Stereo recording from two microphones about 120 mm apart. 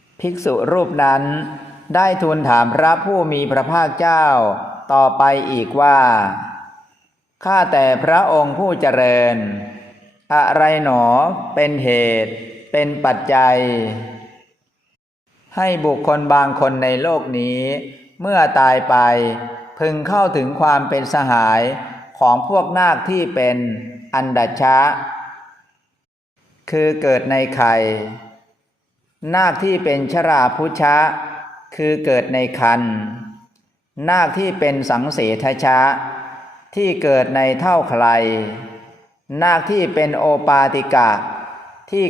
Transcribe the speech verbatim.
ภิกษุรูปนั้นได้ทูลถามพระผู้มีพระภาคเจ้าต่อไปอีกว่าข้าแต่พระองค์ผู้เจริญอะไรหนอเป็นเหตุเป็นปัจจัยให้บุคคลบางคนในโลกนี้เมื่อตายไปพึงเข้าถึงความเป็นสหายของพวกนาคที่เป็นอันดัชชะคือเกิดในไข่นาคที่เป็นชราพุชะคือเกิดในครรภ์นาคที่เป็นสังเสทชะที่เกิดในเท่าไคลนาคที่เป็นโอปาติกะที่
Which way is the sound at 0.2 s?
25° left (ahead or behind).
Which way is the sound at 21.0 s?
25° left (ahead or behind).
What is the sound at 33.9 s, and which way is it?
A man's voice, 25° left (ahead or behind).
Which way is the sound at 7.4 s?
25° left (ahead or behind).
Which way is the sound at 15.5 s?
25° left (ahead or behind).